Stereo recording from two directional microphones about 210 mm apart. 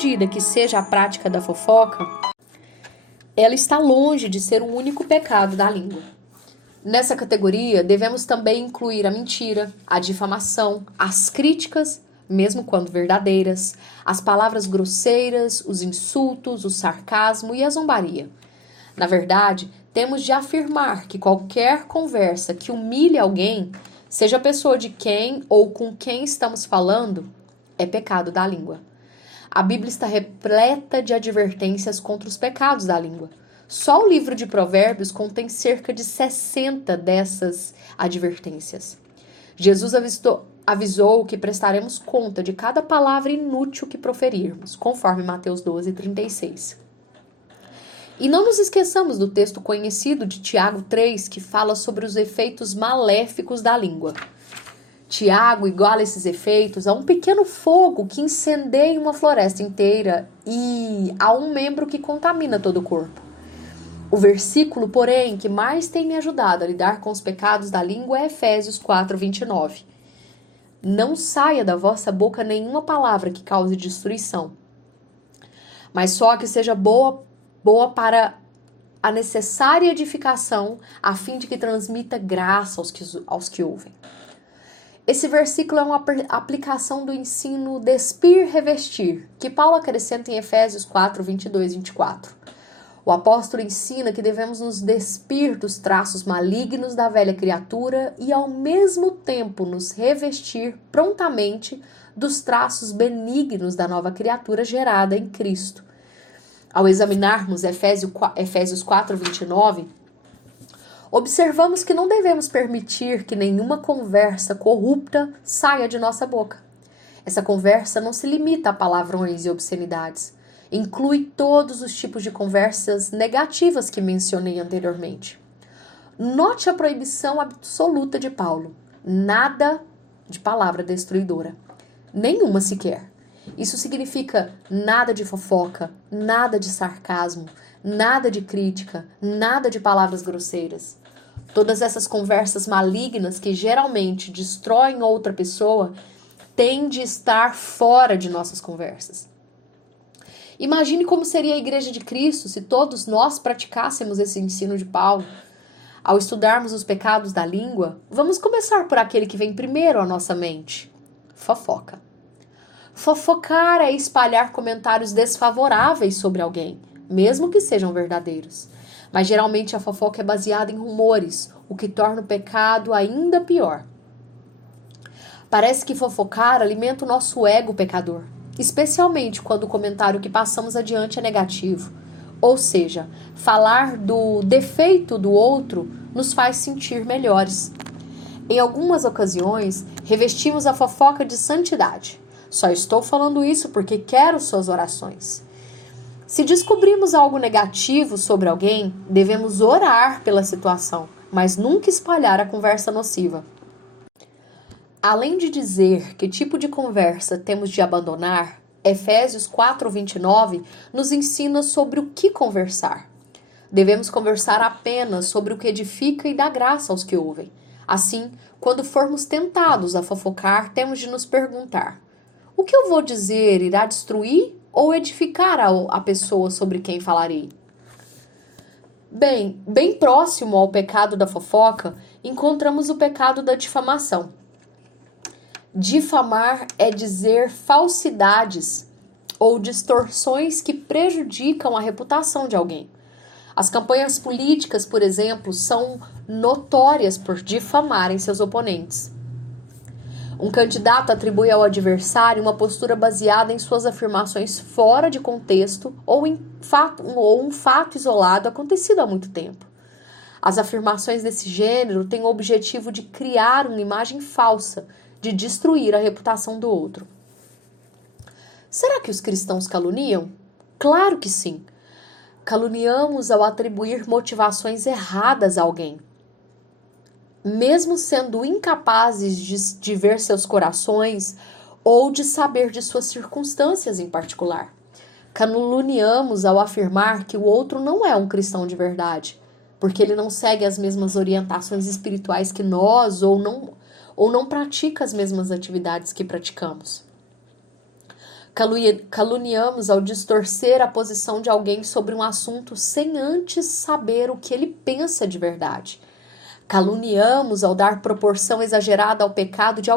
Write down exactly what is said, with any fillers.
que seja a prática da fofoca, ela está longe de ser o único pecado da língua. Nessa categoria, devemos também incluir a mentira, a difamação, as críticas, mesmo quando verdadeiras, as palavras grosseiras, os insultos, o sarcasmo e a zombaria. Na verdade, temos de afirmar que qualquer conversa que humilhe alguém, seja a pessoa de quem ou com quem estamos falando, é pecado da língua. A Bíblia está repleta de advertências contra os pecados da língua. Só o livro de Provérbios contém cerca de sessenta dessas advertências. Jesus avistou, avisou que prestaremos conta de cada palavra inútil que proferirmos, conforme Mateus doze, trinta e seis. E não nos esqueçamos do texto conhecido de Tiago três, que fala sobre os efeitos maléficos da língua. Tiago iguala esses efeitos a um pequeno fogo que incendeia uma floresta inteira e a um membro que contamina todo o corpo. O versículo, porém, que mais tem me ajudado a lidar com os pecados da língua é Efésios quatro, vinte e nove. Não saia da vossa boca nenhuma palavra que cause destruição, mas só que seja boa, boa para a necessária edificação, a fim de que transmita graça aos que, aos que ouvem. Esse versículo é uma aplicação do ensino despir revestir, que Paulo acrescenta em Efésios quatro, vinte e dois e vinte e quatro. O apóstolo ensina que devemos nos despir dos traços malignos da velha criatura e, ao mesmo tempo, nos revestir prontamente dos traços benignos da nova criatura gerada em Cristo. Ao examinarmos Efésios quatro, vinte e nove, observamos que não devemos permitir que nenhuma conversa corrupta saia de nossa boca. Essa conversa não se limita a palavrões e obscenidades. Inclui todos os tipos de conversas negativas que mencionei anteriormente. Note a proibição absoluta de Paulo. Nada de palavra destruidora. Nenhuma sequer. Isso significa nada de fofoca, nada de sarcasmo, nada de crítica, nada de palavras grosseiras. Todas essas conversas malignas que geralmente destroem outra pessoa têm de estar fora de nossas conversas. Imagine como seria a Igreja de Cristo se todos nós praticássemos esse ensino de Paulo. Ao estudarmos os pecados da língua, vamos começar por aquele que vem primeiro à nossa mente: fofoca. Fofocar é espalhar comentários desfavoráveis sobre alguém, mesmo que sejam verdadeiros. Mas geralmente a fofoca é baseada em rumores, o que torna o pecado ainda pior. Parece que fofocar alimenta o nosso ego pecador, especialmente quando o comentário que passamos adiante é negativo. Ou seja, falar do defeito do outro nos faz sentir melhores. Em algumas ocasiões, revestimos a fofoca de santidade. Só estou falando isso porque quero suas orações. Se descobrimos algo negativo sobre alguém, devemos orar pela situação, mas nunca espalhar a conversa nociva. Além de dizer que tipo de conversa temos de abandonar, Efésios quatro, vinte e nove nos ensina sobre o que conversar. Devemos conversar apenas sobre o que edifica e dá graça aos que ouvem. Assim, quando formos tentados a fofocar, temos de nos perguntar: o que eu vou dizer irá destruir ou edificar a, a pessoa sobre quem falarei? Bem, bem próximo ao pecado da fofoca, encontramos o pecado da difamação. Difamar é dizer falsidades ou distorções que prejudicam a reputação de alguém. As campanhas políticas, por exemplo, são notórias por difamarem seus oponentes. Um candidato atribui ao adversário uma postura baseada em suas afirmações fora de contexto ou em fato, ou um fato isolado acontecido há muito tempo. As afirmações desse gênero têm o objetivo de criar uma imagem falsa, de destruir a reputação do outro. Será que os cristãos caluniam? Claro que sim. Caluniamos ao atribuir motivações erradas a alguém. Mesmo sendo incapazes de, de ver seus corações ou de saber de suas circunstâncias em particular. Caluniamos ao afirmar que o outro não é um cristão de verdade, porque ele não segue as mesmas orientações espirituais que nós ou não, ou não pratica as mesmas atividades que praticamos. Caluniamos ao distorcer a posição de alguém sobre um assunto sem antes saber o que ele pensa de verdade. Caluniamos ao dar proporção exagerada ao pecado de alguém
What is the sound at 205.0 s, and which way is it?
A woman's voice, 15° left (ahead or behind).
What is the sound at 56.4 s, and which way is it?
Speech, 15° left (ahead or behind).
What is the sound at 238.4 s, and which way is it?
A woman's voice, 20° left (ahead or behind).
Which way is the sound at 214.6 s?
20° left (ahead or behind).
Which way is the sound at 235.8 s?
20° left (ahead or behind).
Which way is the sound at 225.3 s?
20° left (ahead or behind).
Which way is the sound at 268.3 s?
15° left (ahead or behind).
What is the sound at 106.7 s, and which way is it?
A woman's voice, 15° left (ahead or behind).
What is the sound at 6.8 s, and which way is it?
A woman's voice, 20° left (ahead or behind).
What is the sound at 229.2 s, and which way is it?
A woman's voice, 20° left (ahead or behind).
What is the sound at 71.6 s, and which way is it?
A woman's voice, 15° left (ahead or behind).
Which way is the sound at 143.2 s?
15° left (ahead or behind).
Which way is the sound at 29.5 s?
20° left (ahead or behind).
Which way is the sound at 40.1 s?
20° left (ahead or behind).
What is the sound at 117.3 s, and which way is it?
A woman's voice, 15° left (ahead or behind).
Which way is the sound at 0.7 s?
25° left (ahead or behind).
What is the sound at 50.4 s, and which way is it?
A woman's voice, 15° left (ahead or behind).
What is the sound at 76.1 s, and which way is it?
A woman's voice, 15° left (ahead or behind).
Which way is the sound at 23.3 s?
20° left (ahead or behind).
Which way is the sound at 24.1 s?
20° left (ahead or behind).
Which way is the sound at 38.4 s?
35° left (ahead or behind).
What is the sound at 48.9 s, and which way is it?
Speech, 15° left (ahead or behind).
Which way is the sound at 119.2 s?
15° left (ahead or behind).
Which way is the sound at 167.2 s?
15° left (ahead or behind).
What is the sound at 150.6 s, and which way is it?
A woman's voice, 15° left (ahead or behind).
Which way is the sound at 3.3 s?
25° left (ahead or behind).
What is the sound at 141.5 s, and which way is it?
A woman's voice, 15° left (ahead or behind).